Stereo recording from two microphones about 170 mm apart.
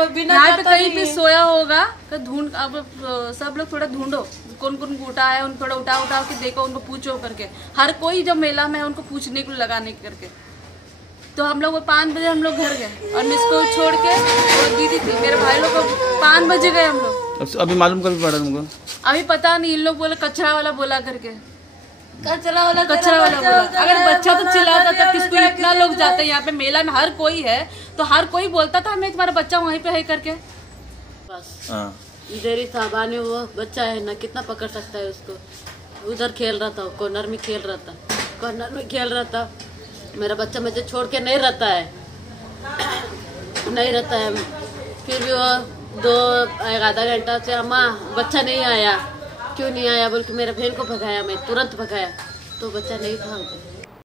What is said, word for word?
यहाँ पे कहीं पे सोया होगा तो ढूंढ, अब सब लोग थोड़ा ढूंढो कौन कौन उठा है, उनको थोड़ा उठा उठा के देखो, उनको पूछो करके। हर कोई जब मेला में है उनको पूछने को लगाने करके। तो हम लोग पाँच बजे हम लोग घर गए और इसको छोड़ के और दीदी थी मेरे भाई लोग को पाँच बजे गए हम लोग। अभी मालूम कर पड़ा तुमको? अभी पता नहीं, इन लोग बोले कचरा वाला बोला करके, कचरा वाला कचरा वाला बोला। अगर बच्चा तो चिल्लाता था, किसको इतना लोग जाते हैं यहाँ पे मेला में, हर कोई है तो हर कोई बोलता था हमें तुम्हारा बच्चा वहीं पे है करके। बस इधर ही था, बाने वो बच्चा है ना, कितना पकड़ सकता है उसको। उधर खेल रहा था, कॉर्नर में खेल रहा था, कॉर्नर में खेल रहा था। मेरा बच्चा मुझे छोड़ के नहीं रहता है, नहीं रहता है। फिर भी वो दो आधा घंटा से अम्मा बच्चा नहीं आया, क्यों नहीं आया बोल के मेरे बहन को भगाया, मैं तुरंत भगाया तो बच्चा नहीं था उधर।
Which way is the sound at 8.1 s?
10° right (ahead or behind).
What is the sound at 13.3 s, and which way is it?
Speech, 10° right (ahead or behind).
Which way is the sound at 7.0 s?
20° left (ahead or behind).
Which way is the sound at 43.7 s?
Centre (ahead or behind).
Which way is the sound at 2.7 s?
10° right (ahead or behind).